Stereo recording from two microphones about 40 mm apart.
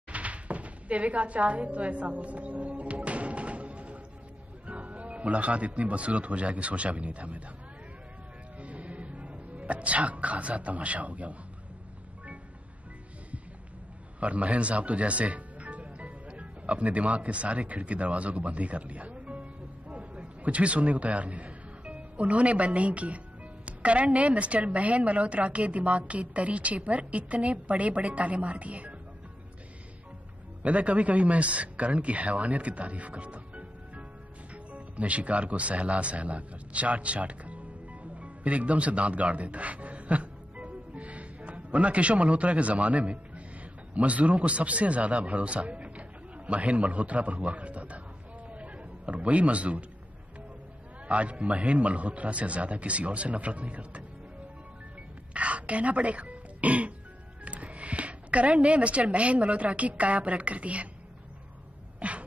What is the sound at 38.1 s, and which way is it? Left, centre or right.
Music, right.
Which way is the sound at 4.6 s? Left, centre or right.
Right.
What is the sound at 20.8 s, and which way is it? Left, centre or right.
A man's voice, right.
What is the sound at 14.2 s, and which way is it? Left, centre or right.
Speech, right.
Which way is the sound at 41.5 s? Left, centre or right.
Right.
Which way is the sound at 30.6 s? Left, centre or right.
Right.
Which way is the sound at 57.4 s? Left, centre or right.
Right.